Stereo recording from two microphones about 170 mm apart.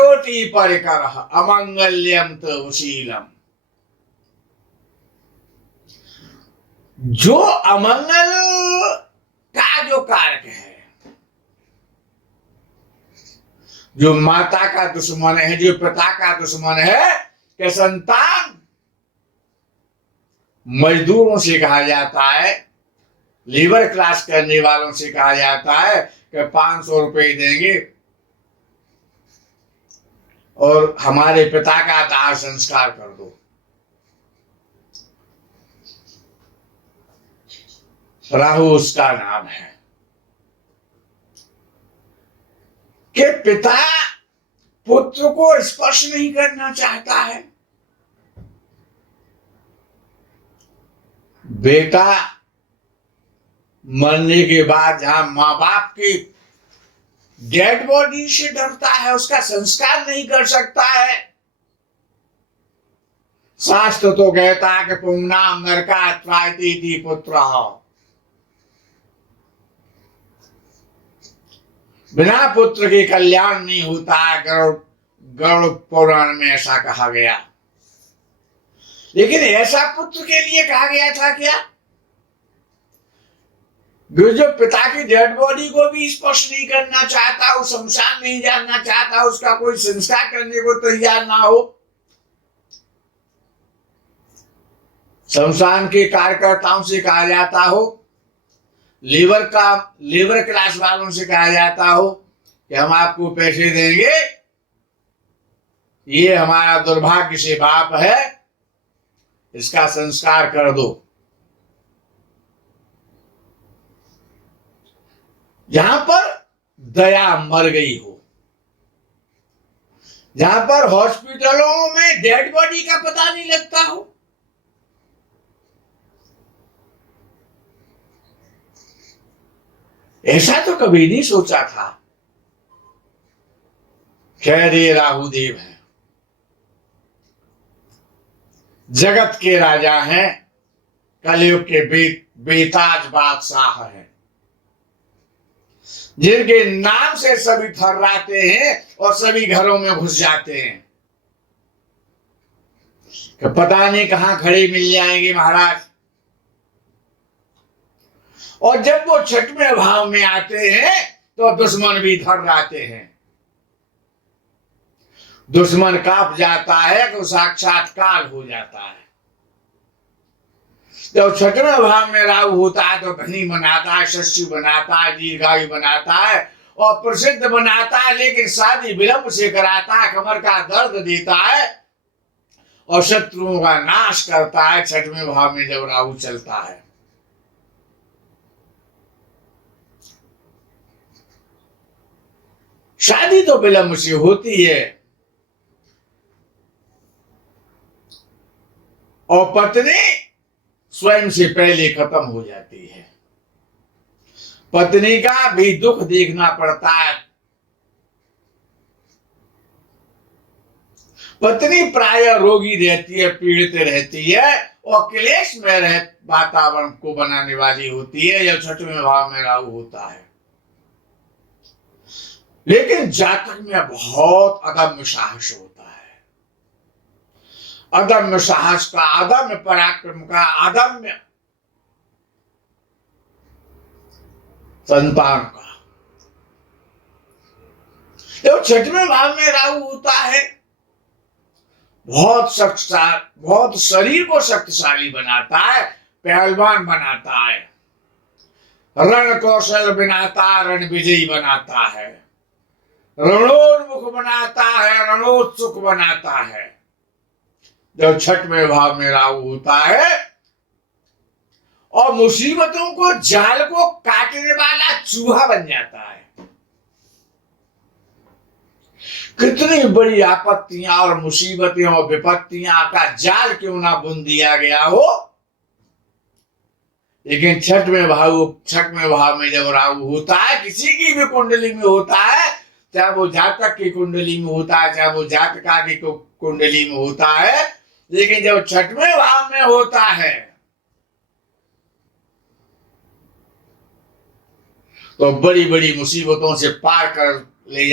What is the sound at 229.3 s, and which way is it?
Speech, 50° left (ahead or behind).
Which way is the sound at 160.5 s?
55° left (ahead or behind).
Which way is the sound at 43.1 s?
55° left (ahead or behind).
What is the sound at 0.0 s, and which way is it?
A man's voice, 55° left (ahead or behind).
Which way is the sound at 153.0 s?
55° left (ahead or behind).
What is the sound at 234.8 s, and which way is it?
Speech, 55° left (ahead or behind).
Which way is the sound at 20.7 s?
55° left (ahead or behind).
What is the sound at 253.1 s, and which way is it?
Speech, 55° left (ahead or behind).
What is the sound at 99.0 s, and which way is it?
A man's voice, 55° left (ahead or behind).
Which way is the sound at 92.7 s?
55° left (ahead or behind).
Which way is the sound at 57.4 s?
50° left (ahead or behind).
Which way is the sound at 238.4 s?
55° left (ahead or behind).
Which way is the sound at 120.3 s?
55° left (ahead or behind).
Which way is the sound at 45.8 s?
55° left (ahead or behind).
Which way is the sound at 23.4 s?
55° left (ahead or behind).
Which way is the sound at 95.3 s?
55° left (ahead or behind).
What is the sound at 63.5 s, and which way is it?
Speech, 55° left (ahead or behind).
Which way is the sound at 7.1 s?
55° left (ahead or behind).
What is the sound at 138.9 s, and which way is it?
A man's voice, 55° left (ahead or behind).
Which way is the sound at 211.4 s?
55° left (ahead or behind).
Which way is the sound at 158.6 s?
55° left (ahead or behind).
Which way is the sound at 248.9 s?
55° left (ahead or behind).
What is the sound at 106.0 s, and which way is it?
A man's voice, 55° left (ahead or behind).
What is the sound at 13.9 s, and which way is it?
A man's voice, 55° left (ahead or behind).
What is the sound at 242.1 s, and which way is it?
Speech, 55° left (ahead or behind).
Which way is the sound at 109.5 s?
50° left (ahead or behind).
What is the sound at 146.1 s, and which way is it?
A man's voice, 55° left (ahead or behind).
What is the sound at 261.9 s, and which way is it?
Speech, 55° left (ahead or behind).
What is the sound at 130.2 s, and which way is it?
Speech, 55° left (ahead or behind).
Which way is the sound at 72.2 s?
55° left (ahead or behind).